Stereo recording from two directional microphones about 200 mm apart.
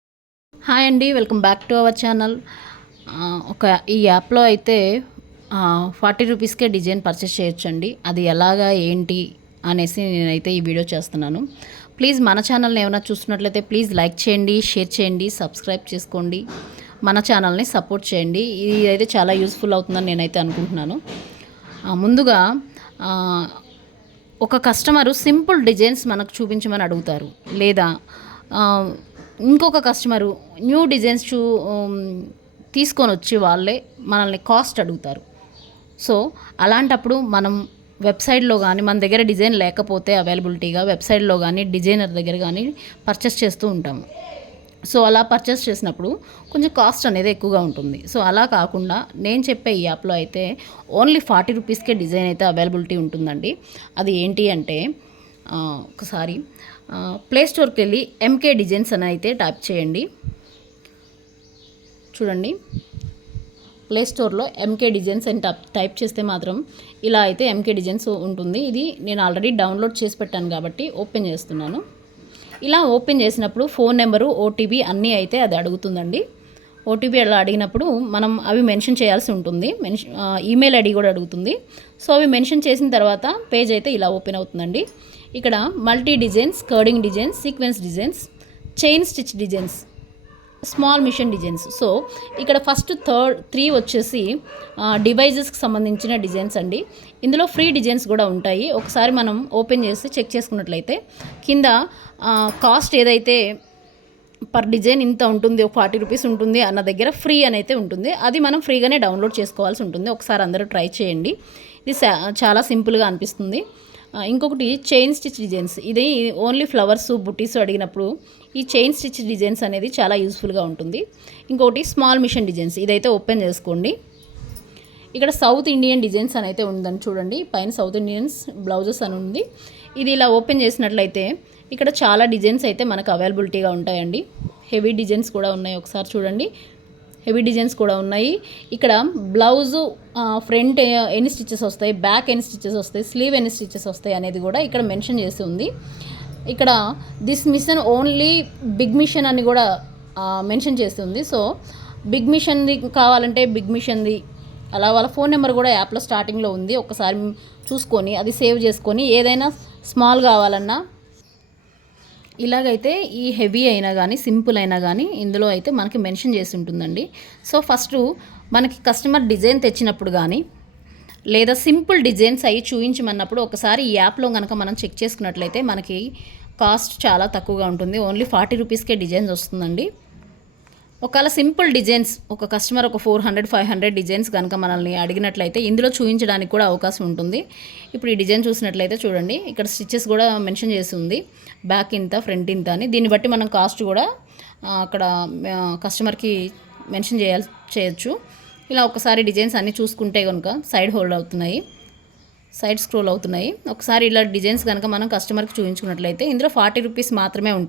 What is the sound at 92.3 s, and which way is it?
A woman's voice, 25° right (ahead or behind).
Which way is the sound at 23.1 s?
45° right (ahead or behind).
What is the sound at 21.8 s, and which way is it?
Speech, 45° right (ahead or behind).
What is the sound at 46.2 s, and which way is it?
A woman's voice, 45° right (ahead or behind).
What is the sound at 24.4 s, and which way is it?
A woman's voice, 50° right (ahead or behind).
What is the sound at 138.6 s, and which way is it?
A woman's voice, 30° right (ahead or behind).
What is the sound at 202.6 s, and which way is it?
A woman's voice, 50° right (ahead or behind).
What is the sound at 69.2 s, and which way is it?
A woman's voice, 30° right (ahead or behind).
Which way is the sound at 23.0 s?
45° right (ahead or behind).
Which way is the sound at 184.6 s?
50° right (ahead or behind).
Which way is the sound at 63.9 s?
20° right (ahead or behind).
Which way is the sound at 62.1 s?
35° right (ahead or behind).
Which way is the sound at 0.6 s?
50° right (ahead or behind).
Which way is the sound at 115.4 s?
35° right (ahead or behind).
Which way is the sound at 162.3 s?
50° right (ahead or behind).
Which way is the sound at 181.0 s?
50° right (ahead or behind).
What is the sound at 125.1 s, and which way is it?
A woman's voice, 30° right (ahead or behind).